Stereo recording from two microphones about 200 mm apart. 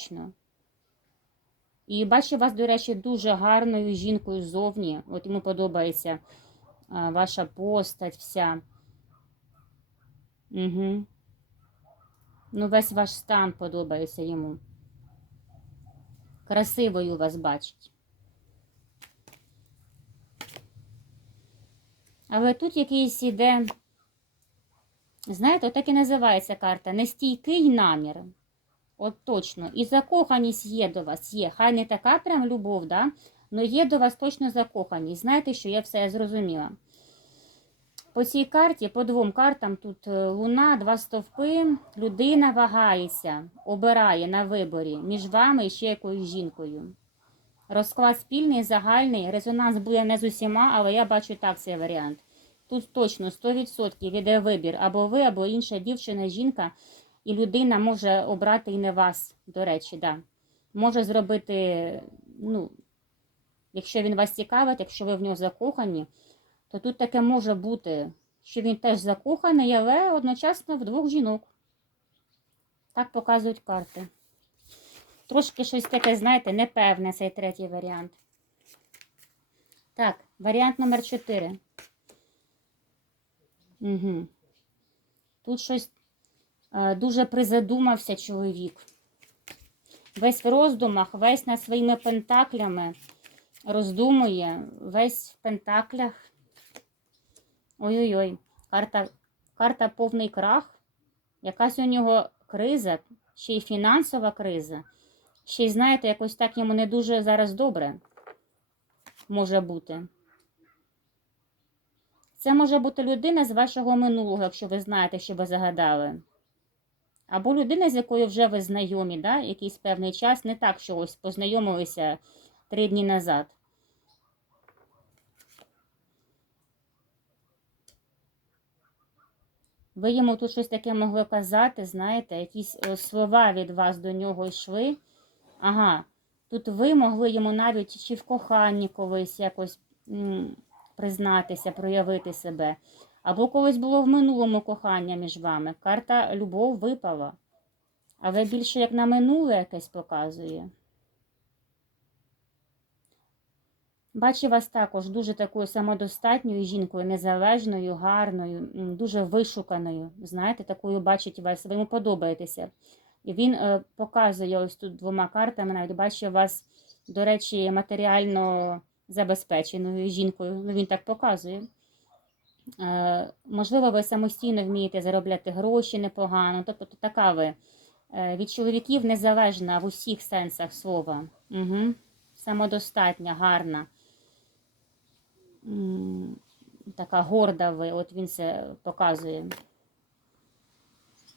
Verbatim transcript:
І бачу вас, до речі, дуже гарною жінкою ззовні. От йому подобається а, ваша постать вся. Угу. Ну, весь ваш стан подобається йому. Красивою вас бачить. Але тут якийсь іде, знаєте, так і називається карта, нестійкий намір. От точно. І закоханість є до вас, є. Хай не така прям любов, да? але є до вас точно закоханість. Знаєте, що я все зрозуміла. По цій карті, по двом картам, тут луна, два стовпи, людина вагається, обирає на виборі між вами і ще якоюсь жінкою. Розклад спільний, загальний, резонанс буде не з усіма, але я бачу так цей варіант. Тут точно сто відсотків іде вибір, або ви, або інша дівчина, жінка, і людина може обрати і не вас, до речі, да. Може зробити, ну, якщо він вас цікавить, якщо ви в нього закохані, то тут таке може бути, що він теж закоханий, але одночасно в двох жінок. Так показують карти. Трошки щось таке, знаєте, непевне цей третій варіант. Так, варіант номер чотири. Угу. Тут щось е, дуже призадумався чоловік. Весь в роздумах, весь над своїми пентаклями роздумує, весь в пентаклях. Ой-ой-ой, карта, карта повний крах. Якась у нього криза, ще й фінансова криза. Ще й, знаєте, якось так йому не дуже зараз добре може бути. Це може бути людина з вашого минулого, якщо ви знаєте, що ви загадали. Або людина, з якою вже ви знайомі, да? Якийсь певний час, не так, що ось познайомилися три дні назад. Ви йому тут щось таке могли казати, знаєте, якісь слова від вас до нього йшли. Ага, тут ви могли йому навіть чи в коханні колись якось м, признатися, проявити себе. Або колись було в минулому кохання між вами. Карта любов випала. Але більше як на минуле якесь показує. Бачу вас також дуже такою самодостатньою жінкою, незалежною, гарною, дуже вишуканою. Знаєте, такою бачить вас, ви йому подобаєтеся. І він е, показує ось тут двома картами, навіть бачу вас, до речі, матеріально забезпеченою жінкою. Ну, він так показує. Е, можливо, ви самостійно вмієте заробляти гроші непогано. Тобто така ви е, від чоловіків незалежна в усіх сенсах слова. Угу. Самодостатня, гарна. М, така горда ви, от він це показує.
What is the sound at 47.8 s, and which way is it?
Speech, 45° right (ahead or behind).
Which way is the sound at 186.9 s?
45° right (ahead or behind).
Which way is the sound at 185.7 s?
35° right (ahead or behind).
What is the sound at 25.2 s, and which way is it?
A woman's voice, 50° right (ahead or behind).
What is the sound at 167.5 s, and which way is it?
Speech, 45° right (ahead or behind).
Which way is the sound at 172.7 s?
45° right (ahead or behind).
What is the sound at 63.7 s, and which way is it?
Speech, 45° right (ahead or behind).